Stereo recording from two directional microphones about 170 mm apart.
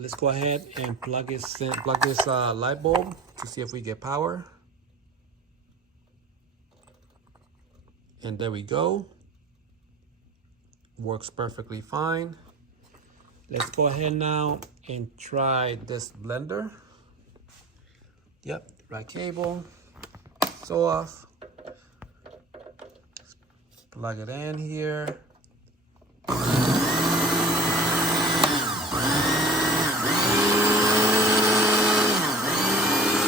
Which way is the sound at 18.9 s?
20° right (ahead or behind).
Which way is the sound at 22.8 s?
15° right (ahead or behind).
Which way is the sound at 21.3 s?
35° right (ahead or behind).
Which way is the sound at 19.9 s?
15° right (ahead or behind).